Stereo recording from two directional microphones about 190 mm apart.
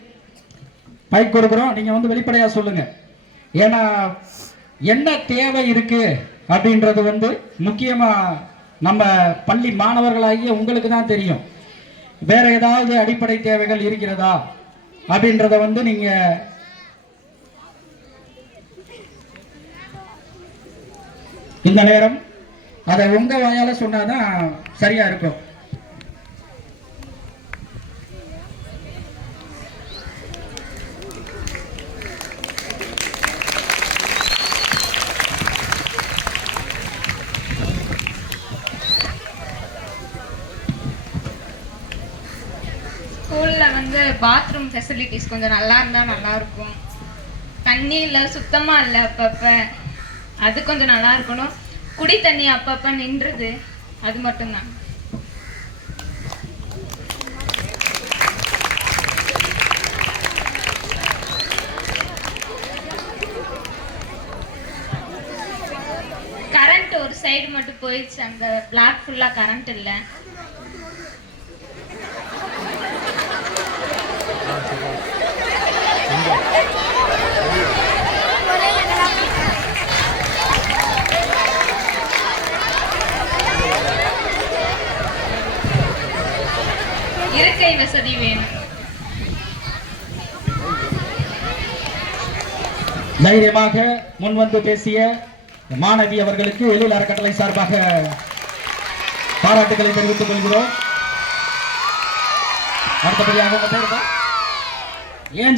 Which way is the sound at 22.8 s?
50° left (ahead or behind).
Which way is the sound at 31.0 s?
45° right (ahead or behind).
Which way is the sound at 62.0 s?
20° left (ahead or behind).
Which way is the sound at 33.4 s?
35° left (ahead or behind).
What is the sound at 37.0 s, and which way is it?
Music, 30° left (ahead or behind).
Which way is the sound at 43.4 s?
30° left (ahead or behind).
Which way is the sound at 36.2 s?
35° left (ahead or behind).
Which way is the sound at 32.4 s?
20° left (ahead or behind).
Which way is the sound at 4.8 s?
30° left (ahead or behind).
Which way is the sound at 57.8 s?
35° left (ahead or behind).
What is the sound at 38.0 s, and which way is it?
Run, 30° left (ahead or behind).